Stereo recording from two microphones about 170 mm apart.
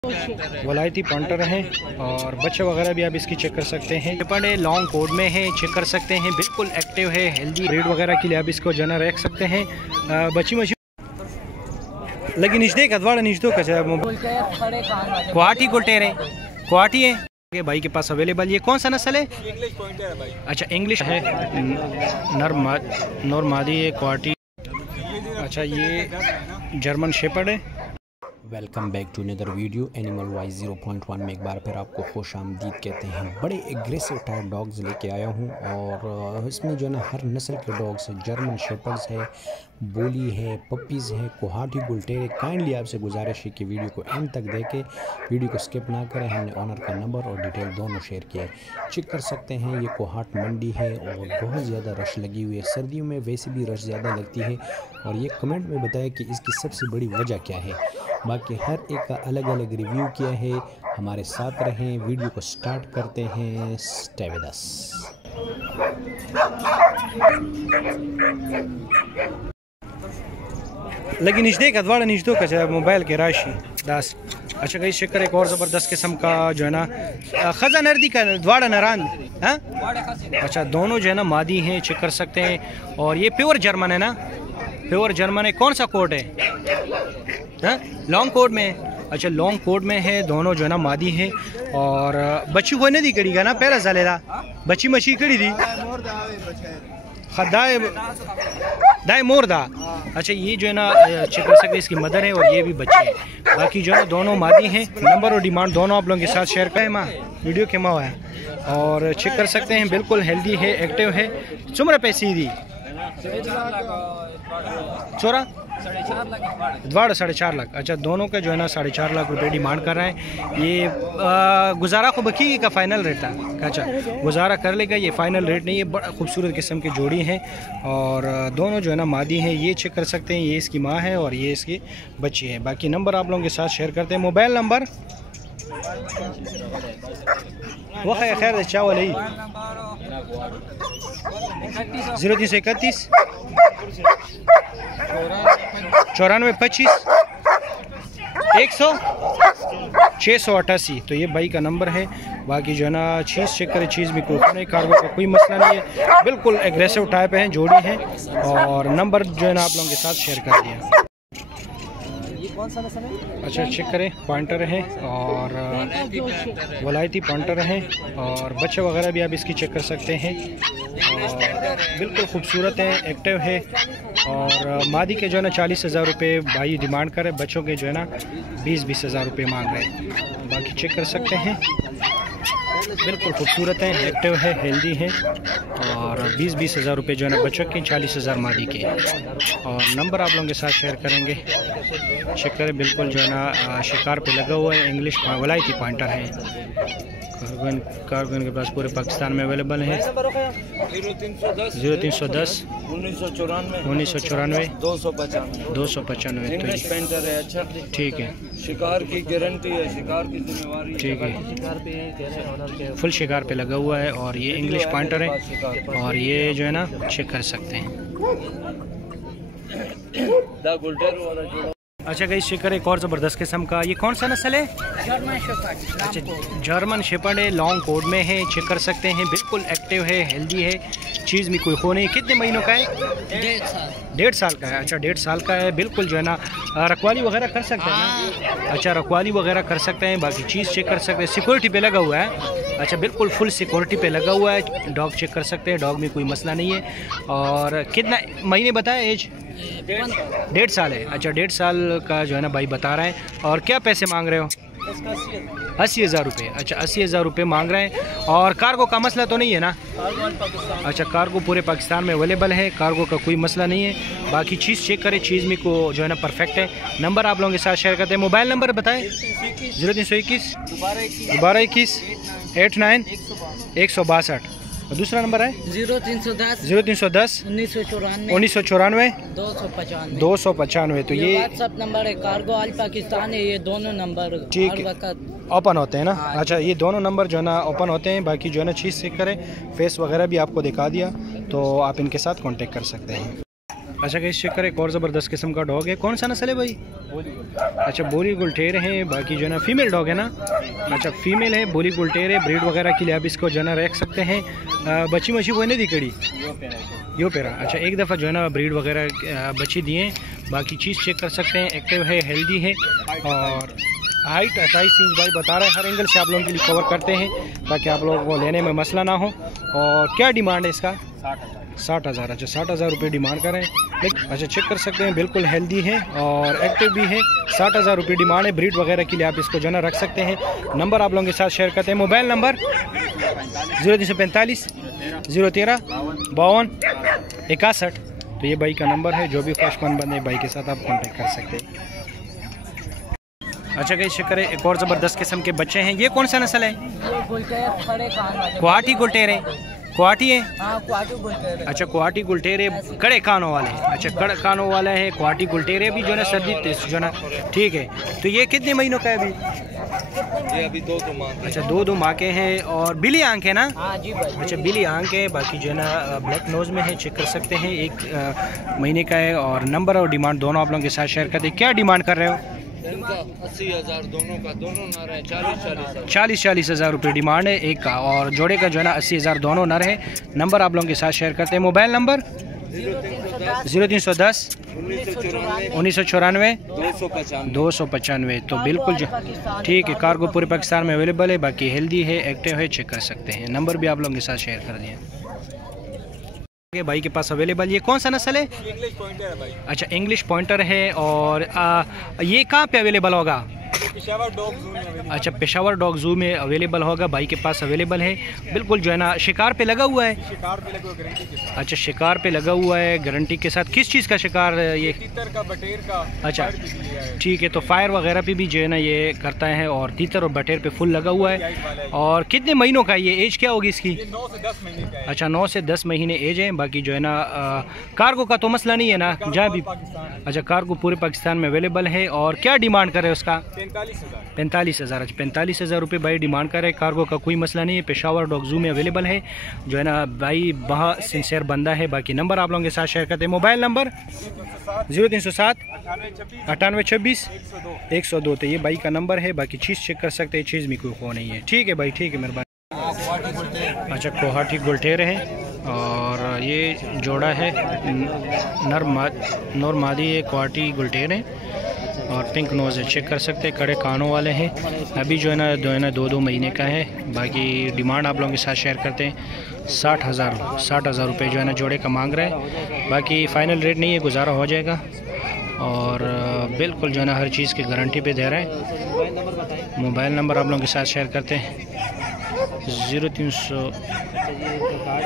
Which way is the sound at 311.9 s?
90° right.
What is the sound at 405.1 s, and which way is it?
Speech, 5° right (ahead or behind).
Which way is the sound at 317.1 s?
5° right (ahead or behind).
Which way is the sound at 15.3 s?
5° right (ahead or behind).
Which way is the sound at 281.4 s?
80° right.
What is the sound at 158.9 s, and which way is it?
Speech, 5° right (ahead or behind).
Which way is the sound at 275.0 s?
25° right (ahead or behind).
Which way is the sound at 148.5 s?
5° left (ahead or behind).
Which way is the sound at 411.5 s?
10° right (ahead or behind).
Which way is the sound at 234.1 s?
15° right (ahead or behind).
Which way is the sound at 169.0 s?
5° right (ahead or behind).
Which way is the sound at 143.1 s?
50° right (ahead or behind).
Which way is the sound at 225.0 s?
75° right (ahead or behind).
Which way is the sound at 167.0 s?
5° right (ahead or behind).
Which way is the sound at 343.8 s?
Centre (ahead or behind).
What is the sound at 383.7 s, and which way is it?
Speech, 5° right (ahead or behind).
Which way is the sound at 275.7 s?
80° right.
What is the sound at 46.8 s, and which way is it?
Speech, centre (ahead or behind).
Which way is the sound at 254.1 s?
5° right (ahead or behind).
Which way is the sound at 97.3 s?
15° right (ahead or behind).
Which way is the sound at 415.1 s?
30° right (ahead or behind).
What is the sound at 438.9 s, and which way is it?
Speech, 10° right (ahead or behind).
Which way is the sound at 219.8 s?
65° right (ahead or behind).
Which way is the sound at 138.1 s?
10° right (ahead or behind).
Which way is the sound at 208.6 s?
55° right (ahead or behind).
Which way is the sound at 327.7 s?
Centre (ahead or behind).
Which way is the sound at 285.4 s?
15° right (ahead or behind).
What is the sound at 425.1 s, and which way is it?
Speech, 5° right (ahead or behind).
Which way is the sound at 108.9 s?
5° right (ahead or behind).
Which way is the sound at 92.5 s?
10° right (ahead or behind).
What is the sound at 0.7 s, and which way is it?
Speech, 5° right (ahead or behind).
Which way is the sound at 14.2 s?
25° right (ahead or behind).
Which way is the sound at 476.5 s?
5° left (ahead or behind).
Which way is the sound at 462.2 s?
Centre (ahead or behind).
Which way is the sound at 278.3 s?
10° right (ahead or behind).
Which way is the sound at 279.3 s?
75° right (ahead or behind).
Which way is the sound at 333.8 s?
10° right (ahead or behind).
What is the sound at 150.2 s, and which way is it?
Speech, 10° right (ahead or behind).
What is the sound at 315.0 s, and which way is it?
Speech, 50° right (ahead or behind).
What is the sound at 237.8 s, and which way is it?
Speech, 50° right (ahead or behind).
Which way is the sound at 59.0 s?
Centre (ahead or behind).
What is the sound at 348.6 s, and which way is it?
Speech, 5° right (ahead or behind).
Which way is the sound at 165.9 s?
90° right.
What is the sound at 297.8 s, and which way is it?
Speech, 5° right (ahead or behind).